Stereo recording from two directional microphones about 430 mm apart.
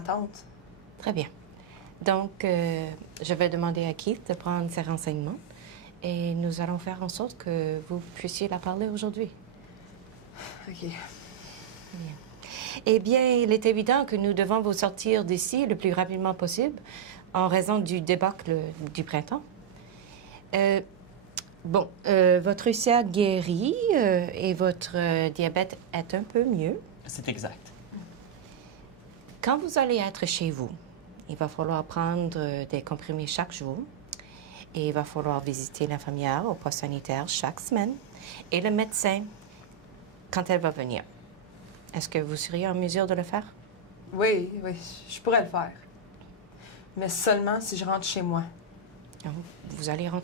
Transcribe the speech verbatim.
Tante. Très bien. Donc, euh, je vais demander à Keith de prendre ses renseignements et nous allons faire en sorte que vous puissiez la parler aujourd'hui. OK. Bien. Eh bien, il est évident que nous devons vous sortir d'ici le plus rapidement possible en raison du débâcle du printemps. Euh, bon, euh, votre ulcère guérit euh, et votre euh, diabète est un peu mieux. C'est exact. Quand vous allez être chez vous, il va falloir prendre des comprimés chaque jour et il va falloir visiter l'infirmière au poste sanitaire chaque semaine et le médecin quand elle va venir. Est-ce que vous seriez en mesure de le faire? Oui, oui, je pourrais le faire. Mais seulement si je rentre chez moi. Vous allez rentrer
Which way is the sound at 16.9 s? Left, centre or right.
Right.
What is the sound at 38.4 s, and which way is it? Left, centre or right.
A woman's voice, right.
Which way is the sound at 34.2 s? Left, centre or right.
Right.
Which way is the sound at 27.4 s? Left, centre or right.
Left.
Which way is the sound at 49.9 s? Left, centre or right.
Right.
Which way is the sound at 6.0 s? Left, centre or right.
Right.